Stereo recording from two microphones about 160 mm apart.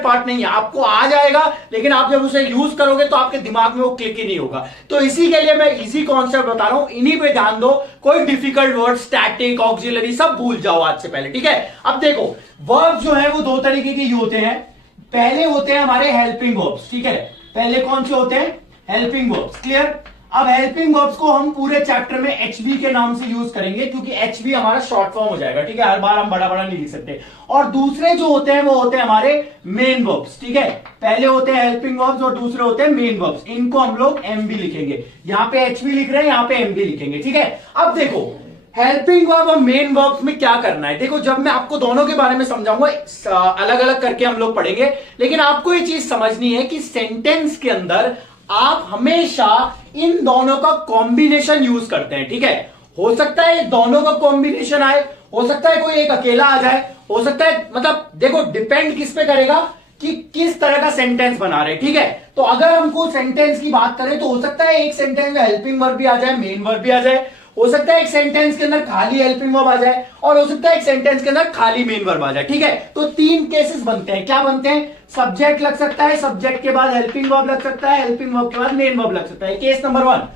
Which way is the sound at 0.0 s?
Centre (ahead or behind).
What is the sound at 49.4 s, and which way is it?
A woman's voice, 10° right (ahead or behind).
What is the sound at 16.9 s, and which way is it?
Speech, 20° right (ahead or behind).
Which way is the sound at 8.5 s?
Centre (ahead or behind).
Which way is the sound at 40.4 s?
10° right (ahead or behind).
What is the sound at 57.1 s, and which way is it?
A woman's voice, 10° right (ahead or behind).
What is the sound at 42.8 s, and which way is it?
A woman's voice, centre (ahead or behind).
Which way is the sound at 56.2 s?
20° right (ahead or behind).